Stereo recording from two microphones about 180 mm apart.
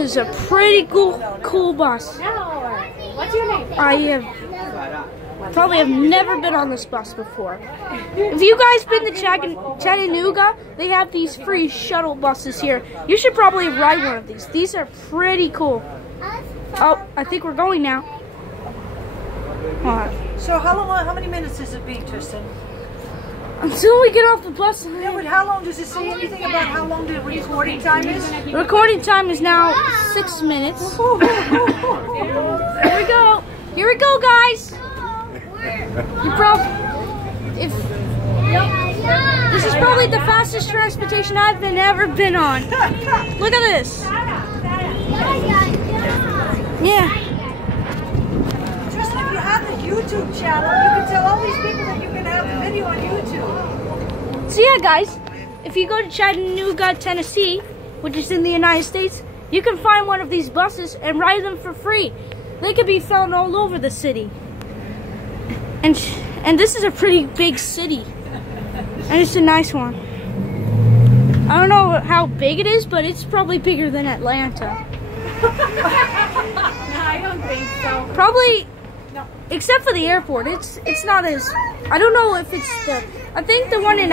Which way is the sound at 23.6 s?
20° left (ahead or behind).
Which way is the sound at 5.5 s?
35° left (ahead or behind).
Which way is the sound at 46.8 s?
25° right (ahead or behind).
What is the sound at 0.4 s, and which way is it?
A woman's voice, 35° left (ahead or behind).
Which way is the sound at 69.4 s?
15° left (ahead or behind).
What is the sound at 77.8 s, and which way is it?
A woman's voice, 15° left (ahead or behind).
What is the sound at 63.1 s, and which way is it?
Speech, 25° left (ahead or behind).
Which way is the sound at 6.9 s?
15° left (ahead or behind).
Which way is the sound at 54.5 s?
15° right (ahead or behind).